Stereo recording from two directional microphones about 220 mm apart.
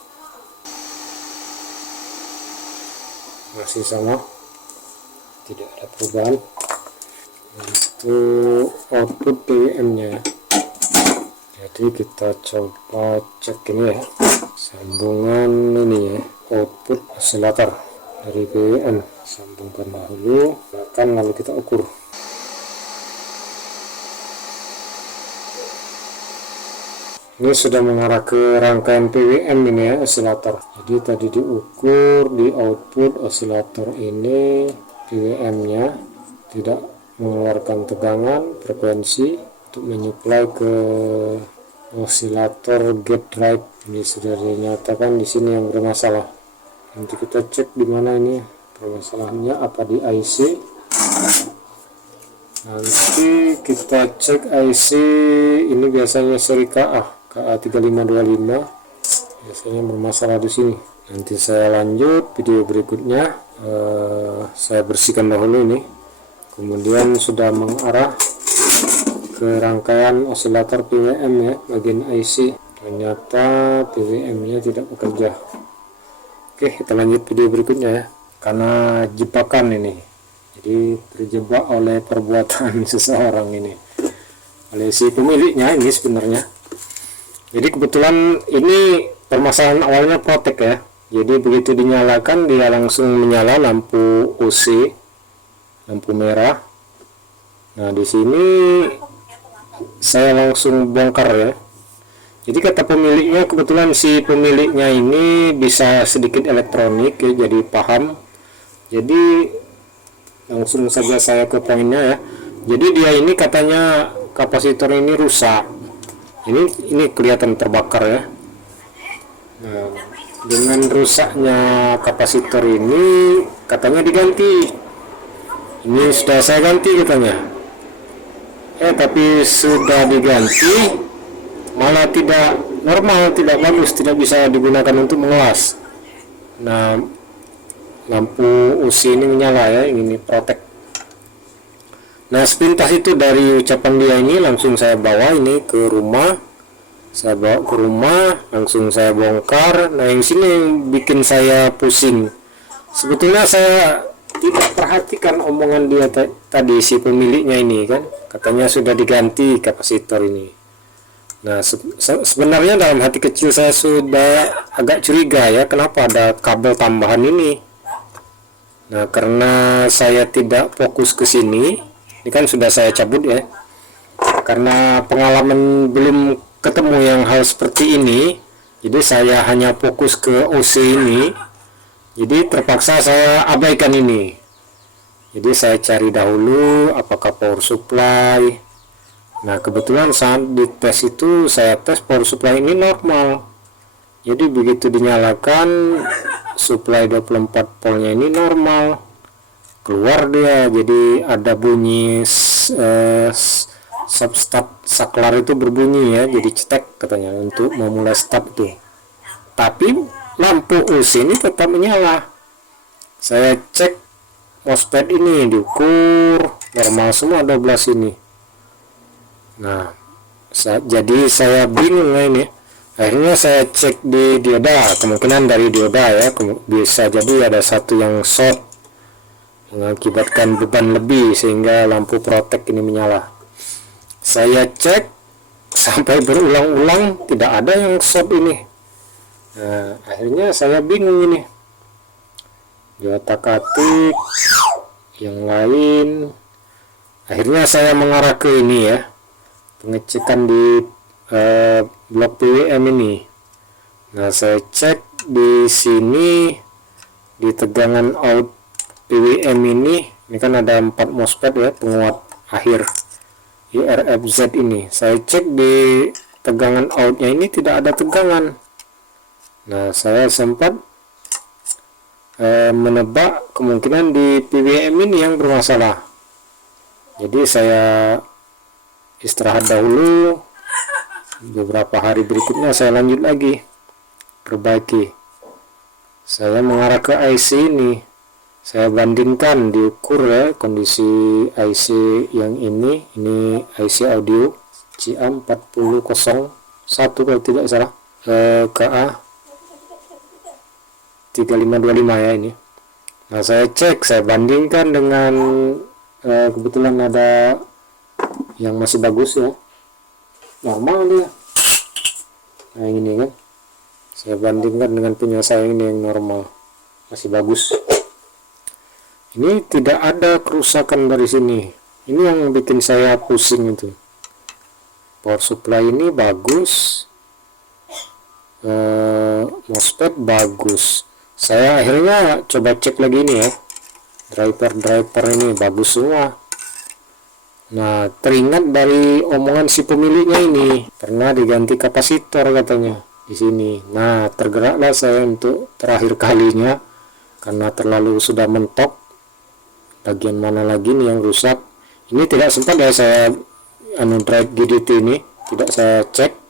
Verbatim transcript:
Masih sama, tidak ada perubahan. Untuk output P W M nya, jadi kita coba cek ini ya, sambungan ini ya, output oscillator dari P W M. Sambungkan dahulu, bahkan lalu kita ukur. Ini sudah mengarah ke rangkaian P W M ini ya, oscillator. Jadi tadi diukur di output oscillator ini P W M nya tidak mengeluarkan tegangan frekuensi untuk menyuplai ke oscillator gate drive. Ini sudah dinyatakan di sini yang bermasalah. Nanti kita cek di mana ini permasalahannya, apa di I C. Nanti kita cek I C ini biasanya seri K A. K A tiga lima dua lima biasanya bermasalah di sini. Nanti saya lanjut video berikutnya. Uh, saya bersihkan dahulu ini, kemudian sudah mengarah ke rangkaian oscillator P W M ya, bagian I C. Ternyata P W M nya tidak bekerja. Oke, kita lanjut video berikutnya ya, karena jebakan ini, jadi terjebak oleh perbuatan seseorang ini, oleh si pemiliknya ini sebenarnya. Jadi kebetulan ini permasalahan awalnya protek ya. Jadi begitu dinyalakan dia langsung menyala lampu O C, lampu merah. Nah di sini saya langsung bongkar ya. Jadi kata pemiliknya, kebetulan si pemiliknya ini bisa sedikit elektronik ya, jadi paham. Jadi langsung saja saya ke poinnya ya. Jadi dia ini katanya kapasitor ini rusak. Ini ini kelihatan terbakar ya. Nah, dengan rusaknya kapasitor ini katanya diganti. Ini sudah saya ganti katanya. Eh tapi sudah diganti malah tidak normal, tidak bagus, tidak bisa digunakan untuk mengelas. Nah, lampu U C ini menyala ya, ini protek. Nah sepintas itu dari ucapan dia ini langsung saya bawa ini ke rumah, saya bawa ke rumah, langsung saya bongkar. Nah yang sini yang bikin saya pusing. Sebetulnya saya tidak perhatikan omongan dia tadi si pemiliknya ini kan, katanya sudah diganti kapasitor ini. Nah se se sebenarnya dalam hati kecil saya sudah agak curiga ya, kenapa ada kabel tambahan ini. Nah karena saya tidak fokus ke sini. Ini kan sudah saya cabut ya, karena pengalaman belum ketemu yang hal seperti ini, jadi saya hanya fokus ke O C ini, jadi terpaksa saya abaikan ini. Jadi saya cari dahulu apakah power supply. Nah kebetulan saat di tes itu saya tes power supply ini normal, Jadi begitu dinyalakan, supply dua puluh empat voltnya ini normal, keluar dia, jadi ada bunyi eh, substart saklar itu berbunyi ya, jadi cetek katanya untuk memulai start itu. Tapi lampu U C ini tetap menyala. Saya cek MOSFET ini, diukur normal semua dua belas ini. Nah, saya, jadi saya bingung ini. Akhirnya saya cek di dioda, kemungkinan dari dioda ya, bisa jadi ada satu yang short mengakibatkan beban lebih sehingga lampu protek ini menyala. Saya cek sampai berulang-ulang tidak ada yang short ini. Nah, akhirnya saya bingung ini. Diotak-atik yang lain. Akhirnya saya mengarah ke ini ya, pengecekan di Uh, blok P W M ini. Nah, saya cek di sini di tegangan out P W M ini, ini kan ada empat MOSFET ya, penguat akhir I R F Z ini. Saya cek di tegangan outnya ini tidak ada tegangan. Nah, saya sempat uh, menebak kemungkinan di P W M ini yang bermasalah. Jadi saya istirahat dahulu. Beberapa hari berikutnya saya lanjut lagi perbaiki. Saya mengarah ke I C ini, saya bandingkan, diukur ya kondisi I C yang ini. Ini I C audio C A empat nol nol satu kalau tidak salah, eh, K A tiga lima dua lima ya ini. Nah, saya cek, saya bandingkan dengan eh, kebetulan ada yang masih bagus ya, normal dia. Nah, ini kan saya bandingkan dengan punya saya ini yang normal, masih bagus. Ini tidak ada kerusakan dari sini. Ini yang bikin saya pusing itu. Power supply ini bagus, eh, MOSFET bagus. Saya akhirnya coba cek lagi ini ya, driver driver ini bagus semua. Nah, teringat dari omongan si pemiliknya ini, pernah diganti kapasitor katanya di sini. Nah, tergeraklah saya untuk terakhir kalinya karena terlalu sudah mentok. Bagian mana lagi nih yang rusak? Ini tidak sempat ya saya anu drive G D T ini, tidak saya cek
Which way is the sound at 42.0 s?
55° right (ahead or behind).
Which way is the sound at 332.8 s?
55° right (ahead or behind).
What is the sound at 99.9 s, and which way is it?
Speech, 55° right (ahead or behind).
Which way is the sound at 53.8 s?
55° right (ahead or behind).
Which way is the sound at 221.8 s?
50° right (ahead or behind).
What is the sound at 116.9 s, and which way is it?
Speech, 50° right (ahead or behind).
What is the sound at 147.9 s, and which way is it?
Speech, 50° right (ahead or behind).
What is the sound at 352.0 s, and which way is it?
Speech, 55° right (ahead or behind).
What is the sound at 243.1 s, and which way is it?
A man's voice, 45° right (ahead or behind).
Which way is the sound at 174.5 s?
50° right (ahead or behind).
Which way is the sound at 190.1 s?
60° right (ahead or behind).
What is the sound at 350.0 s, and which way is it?
A man's voice, 55° right (ahead or behind).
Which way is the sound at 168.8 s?
50° right (ahead or behind).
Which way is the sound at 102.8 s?
70° right (ahead or behind).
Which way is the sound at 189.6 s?
55° right (ahead or behind).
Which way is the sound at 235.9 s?
50° right (ahead or behind).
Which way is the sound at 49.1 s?
50° right (ahead or behind).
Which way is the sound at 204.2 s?
55° right (ahead or behind).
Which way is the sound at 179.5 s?
55° right (ahead or behind).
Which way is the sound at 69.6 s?
55° right (ahead or behind).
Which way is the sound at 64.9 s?
50° right (ahead or behind).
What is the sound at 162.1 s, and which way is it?
Speech, 45° right (ahead or behind).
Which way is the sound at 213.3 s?
60° right (ahead or behind).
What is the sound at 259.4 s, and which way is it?
A man's voice, 50° right (ahead or behind).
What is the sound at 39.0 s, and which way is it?
Speech, 55° right (ahead or behind).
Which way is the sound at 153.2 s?
50° right (ahead or behind).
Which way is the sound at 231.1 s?
60° right (ahead or behind).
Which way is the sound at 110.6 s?
55° right (ahead or behind).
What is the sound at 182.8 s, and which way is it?
Speech, 55° right (ahead or behind).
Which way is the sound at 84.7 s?
60° right (ahead or behind).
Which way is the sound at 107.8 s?
55° right (ahead or behind).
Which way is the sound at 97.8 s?
60° right (ahead or behind).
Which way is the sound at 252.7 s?
55° right (ahead or behind).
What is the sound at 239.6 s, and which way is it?
A man's voice, 55° right (ahead or behind).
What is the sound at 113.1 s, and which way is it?
Speech, 55° right (ahead or behind).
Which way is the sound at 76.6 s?
55° right (ahead or behind).